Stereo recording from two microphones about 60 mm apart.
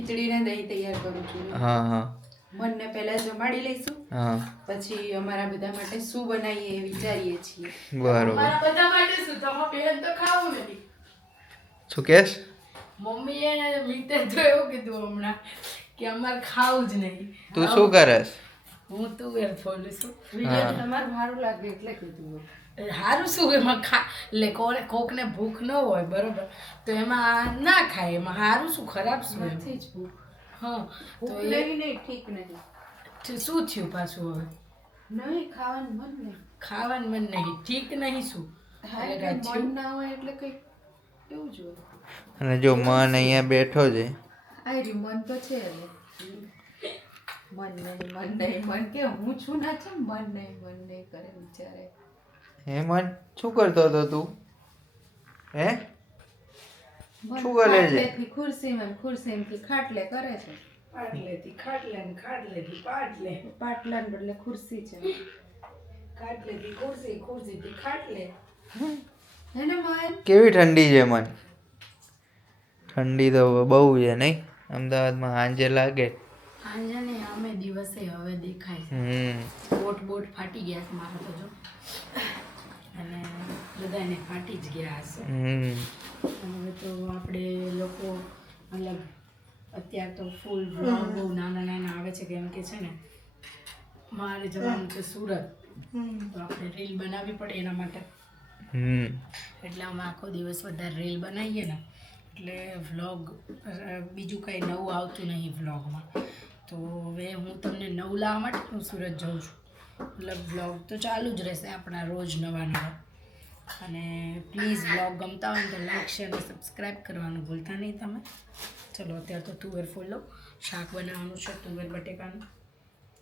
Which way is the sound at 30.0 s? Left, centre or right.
Centre.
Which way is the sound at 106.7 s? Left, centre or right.
Centre.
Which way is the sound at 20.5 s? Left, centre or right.
Centre.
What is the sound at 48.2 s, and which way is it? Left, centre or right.
Speech, left.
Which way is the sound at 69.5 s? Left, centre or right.
Left.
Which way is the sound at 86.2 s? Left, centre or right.
Right.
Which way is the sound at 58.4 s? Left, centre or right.
Left.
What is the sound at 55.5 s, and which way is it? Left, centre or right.
Speech, centre.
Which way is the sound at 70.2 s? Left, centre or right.
Centre.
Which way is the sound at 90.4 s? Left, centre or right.
Centre.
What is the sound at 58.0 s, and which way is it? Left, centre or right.
Speech, left.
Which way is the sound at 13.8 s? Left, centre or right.
Centre.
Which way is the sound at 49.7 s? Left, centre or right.
Left.